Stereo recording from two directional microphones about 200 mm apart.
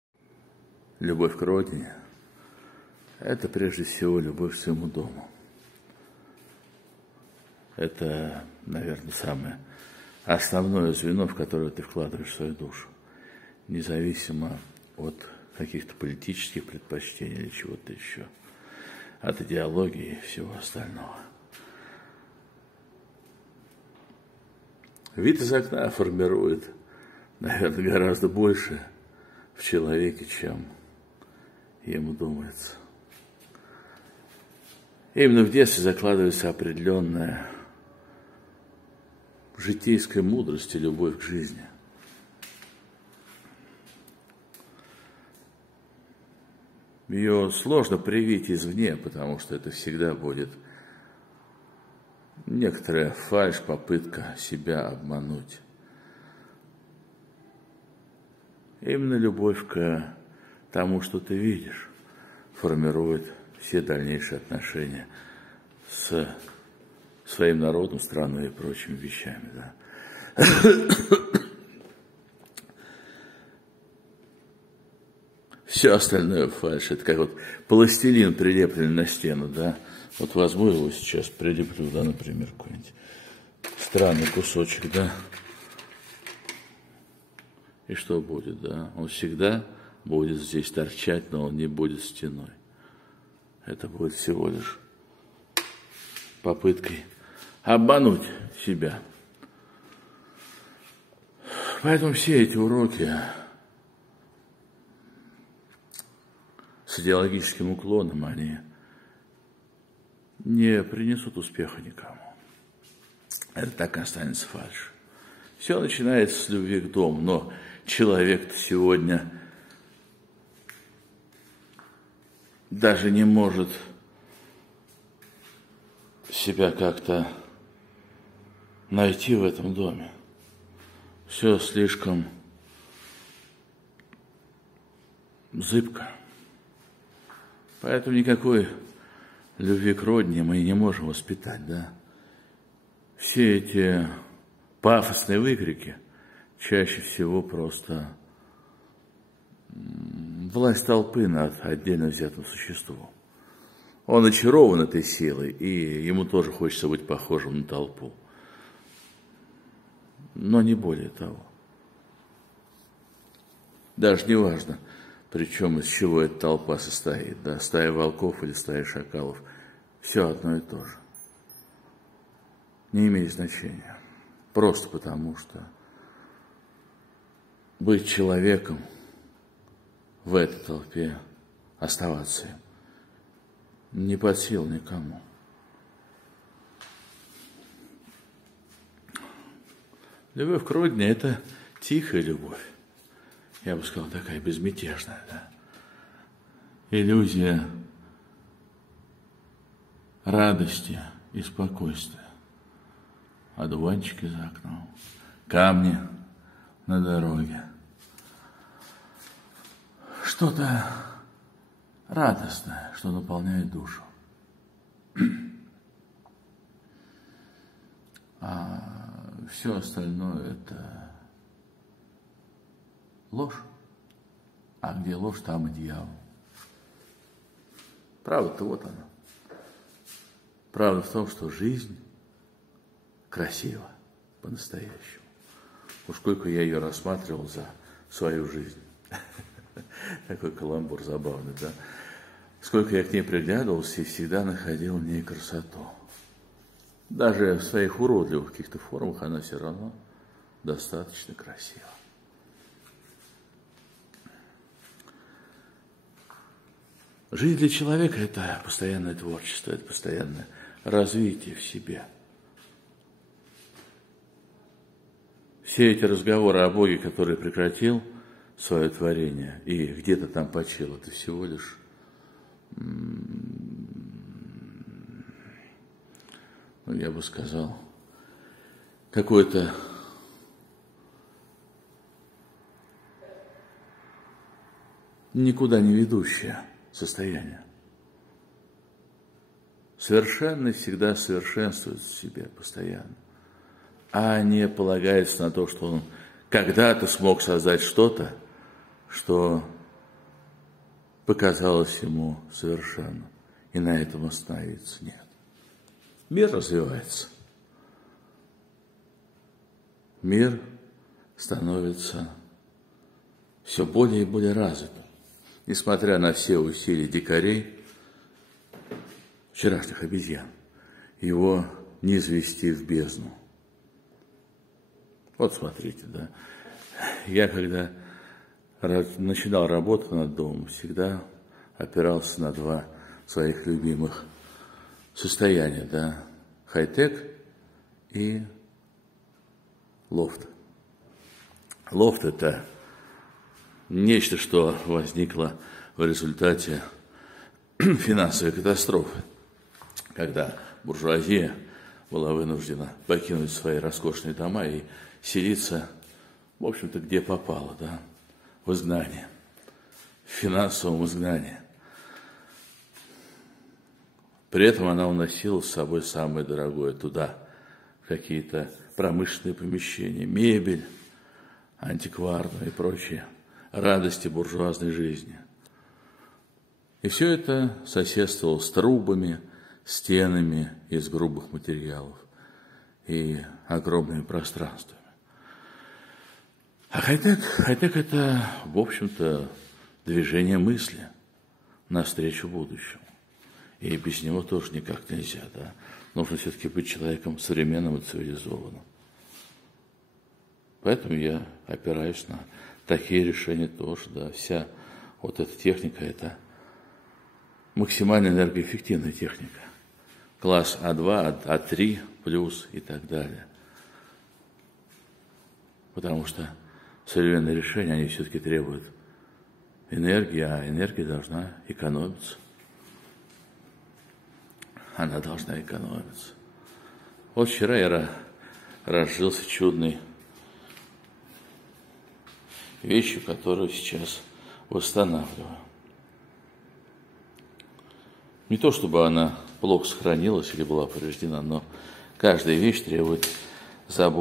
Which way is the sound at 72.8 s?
30° left (ahead or behind).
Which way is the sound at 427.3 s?
5° left (ahead or behind).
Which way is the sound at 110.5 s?
10° left (ahead or behind).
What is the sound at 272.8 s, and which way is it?
Speech, 15° left (ahead or behind).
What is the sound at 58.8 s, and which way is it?
A man's voice, 10° left (ahead or behind).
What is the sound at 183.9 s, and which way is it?
A man's voice, 20° left (ahead or behind).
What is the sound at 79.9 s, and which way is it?
Speech, 20° left (ahead or behind).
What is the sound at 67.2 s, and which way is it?
A man's voice, 5° left (ahead or behind).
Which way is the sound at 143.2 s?
10° left (ahead or behind).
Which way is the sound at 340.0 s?
15° left (ahead or behind).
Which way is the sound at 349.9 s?
5° right (ahead or behind).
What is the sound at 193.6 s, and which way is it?
A man's voice, centre (ahead or behind).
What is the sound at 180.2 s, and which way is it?
A man's voice, 20° left (ahead or behind).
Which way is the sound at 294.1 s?
10° left (ahead or behind).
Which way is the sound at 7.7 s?
10° left (ahead or behind).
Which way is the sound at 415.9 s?
Centre (ahead or behind).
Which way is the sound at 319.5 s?
25° left (ahead or behind).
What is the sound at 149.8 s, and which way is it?
Speech, 25° left (ahead or behind).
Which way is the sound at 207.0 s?
Centre (ahead or behind).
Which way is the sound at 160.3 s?
5° left (ahead or behind).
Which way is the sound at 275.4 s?
10° left (ahead or behind).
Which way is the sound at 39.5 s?
15° left (ahead or behind).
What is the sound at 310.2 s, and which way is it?
A man's voice, 15° left (ahead or behind).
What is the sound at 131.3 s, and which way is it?
A man's voice, 5° left (ahead or behind).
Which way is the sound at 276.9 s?
20° left (ahead or behind).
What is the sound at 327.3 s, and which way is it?
A man's voice, 10° left (ahead or behind).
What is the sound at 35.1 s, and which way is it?
Speech, 10° left (ahead or behind).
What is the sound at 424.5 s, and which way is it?
Speech, 5° left (ahead or behind).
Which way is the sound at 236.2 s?
10° right (ahead or behind).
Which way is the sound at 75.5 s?
25° left (ahead or behind).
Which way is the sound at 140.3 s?
5° left (ahead or behind).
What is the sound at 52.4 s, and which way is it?
A man's voice, 15° left (ahead or behind).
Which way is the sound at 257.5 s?
5° right (ahead or behind).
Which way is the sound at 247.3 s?
10° right (ahead or behind).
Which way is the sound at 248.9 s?
20° right (ahead or behind).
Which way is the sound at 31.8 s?
10° left (ahead or behind).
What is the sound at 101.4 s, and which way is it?
Speech, 10° left (ahead or behind).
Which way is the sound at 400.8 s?
5° left (ahead or behind).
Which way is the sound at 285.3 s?
25° left (ahead or behind).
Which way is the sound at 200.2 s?
5° right (ahead or behind).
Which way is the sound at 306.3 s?
30° left (ahead or behind).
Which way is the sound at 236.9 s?
15° right (ahead or behind).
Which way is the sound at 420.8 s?
10° left (ahead or behind).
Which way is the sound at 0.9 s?
15° left (ahead or behind).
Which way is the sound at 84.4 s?
40° left (ahead or behind).